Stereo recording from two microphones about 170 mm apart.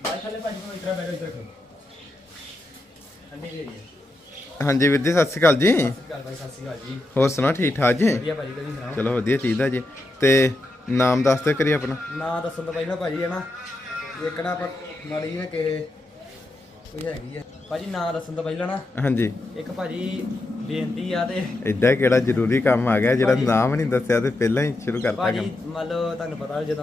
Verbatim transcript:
ਹਾਂਜੀ ਵੀਰ ਜੀ, ਸਤਿ ਸ਼੍ਰੀ ਅਕਾਲ ਜੀ। ਸਤਿ ਸ਼੍ਰੀ ਅਕਾਲ ਭਾਈ, ਸਤਿ ਸ਼੍ਰੀ ਅਕਾਲ ਜੀ। ਹੋਰ ਸੁਣਾ, ਠੀਕ ਠਾਕ ਜੀ? ਵਧੀਆ ਭਾਜੀ, ਤੁਸੀਂ ਸੁਣਾਓ? ਚਲੋ ਵਧੀਆ ਚਾਹੀਦਾ ਜੀ। ਤੇ ਨਾਮ ਦੱਸ ਦਿਓ ਕਰੀ ਆਪਣਾ। ਨਾਮ ਦੱਸਣ ਤੋਂ ਪਹਿਲਾਂ ਭਾਜੀ ਹੈ ਨਾ ਇੱਕ ਨਾ ਆਪਾਂ ਮਾੜੀ ਹੈ ਕਿ ਕੋਈ ਹੈਗੀ ਆ ਭਾਜੀ, ਨਾਮ ਦੱਸਣ ਤੋਂ ਪਹਿਲਾਂ ਨਾ ਹਾਂਜੀ ਇੱਕ ਭਾਜੀ ਬੇਨਤੀ ਆ। ਤੇ ਏਡਾ ਕਿਹੜਾ ਜ਼ਰੂਰੀ ਕੰਮ ਆ ਗਿਆ ਜਿਹੜਾ ਨਾਮ ਨਹੀਂ ਦੱਸਿਆ ਤੇ ਪਹਿਲਾਂ ਹੀ ਸ਼ੁਰੂ ਕਰਤਾ ਕੰਮ? ਭਾਜੀ ਮੰਨ ਲਓ ਤੁਹਾਨੂੰ ਪਤਾ ਜਦੋਂ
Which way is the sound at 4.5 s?
15° left (ahead or behind).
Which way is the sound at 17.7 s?
Centre (ahead or behind).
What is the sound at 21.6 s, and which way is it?
A man's voice, 15° left (ahead or behind).